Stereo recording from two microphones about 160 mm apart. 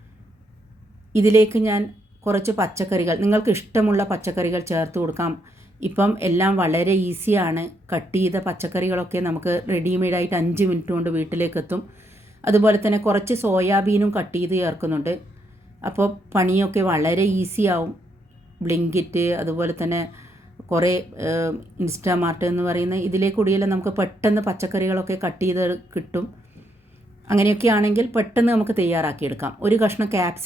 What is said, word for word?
ഇതിലേക്ക് ഞാൻ കുറച്ച് പച്ചക്കറികൾ, നിങ്ങൾക്ക് ഇഷ്ടമുള്ള പച്ചക്കറികൾ ചേർത്ത് കൊടുക്കാം. ഇപ്പം എല്ലാം വളരെ ഈസിയാണ്. കട്ട് ചെയ്ത പച്ചക്കറികളൊക്കെ നമുക്ക് റെഡിമെയ്ഡായിട്ട് അഞ്ച് മിനിറ്റ് കൊണ്ട് വീട്ടിലേക്ക് എത്തും. അതുപോലെ തന്നെ കുറച്ച് സോയാബീനും കട്ട് ചെയ്ത് ചേർക്കുന്നുണ്ട്. അപ്പോൾ പണിയൊക്കെ വളരെ ഈസി ആവും. ബ്ലിങ്കിറ്റ്, അതുപോലെ തന്നെ കുറേ ഇൻസ്റ്റാമാർട്ട് എന്ന് പറയുന്ന ഇതിലേക്കൂടിയെല്ലാം നമുക്ക് പെട്ടെന്ന് പച്ചക്കറികളൊക്കെ കട്ട് ചെയ്ത് കിട്ടും. അങ്ങനെയൊക്കെ ആണെങ്കിൽ പെട്ടെന്ന് നമുക്ക് തയ്യാറാക്കിയെടുക്കാം. ഒരു കഷ്ണം ക്യാപ്സ്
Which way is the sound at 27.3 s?
15° right (ahead or behind).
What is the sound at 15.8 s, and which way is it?
Speech, 15° right (ahead or behind).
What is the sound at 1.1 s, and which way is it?
A woman's voice, 15° right (ahead or behind).